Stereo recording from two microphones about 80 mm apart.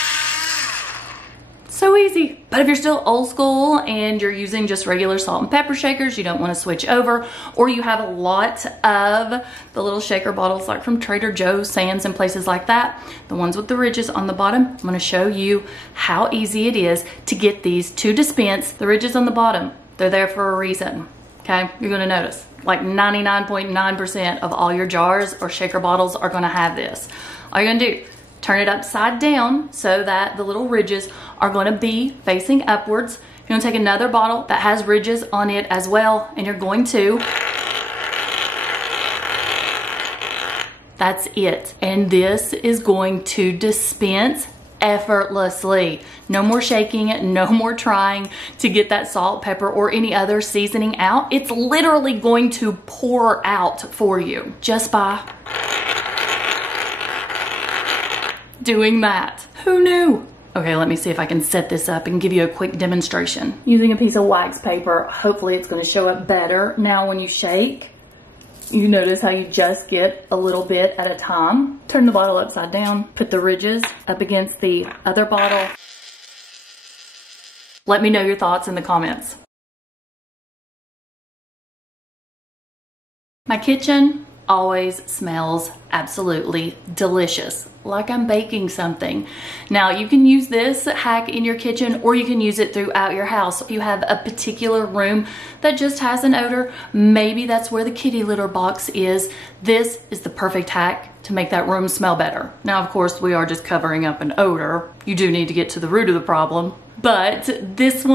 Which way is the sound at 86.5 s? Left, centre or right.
Centre.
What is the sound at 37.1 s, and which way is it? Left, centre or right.
Mechanisms, centre.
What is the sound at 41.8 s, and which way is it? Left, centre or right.
Speech, centre.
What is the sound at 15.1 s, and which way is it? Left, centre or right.
A woman's voice, centre.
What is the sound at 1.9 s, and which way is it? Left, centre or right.
A woman's voice, centre.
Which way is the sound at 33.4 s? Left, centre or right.
Centre.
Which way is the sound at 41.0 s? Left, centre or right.
Centre.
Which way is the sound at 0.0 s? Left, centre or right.
Centre.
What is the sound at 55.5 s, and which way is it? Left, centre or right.
Zipper, centre.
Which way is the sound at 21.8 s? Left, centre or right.
Centre.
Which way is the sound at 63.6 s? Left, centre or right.
Left.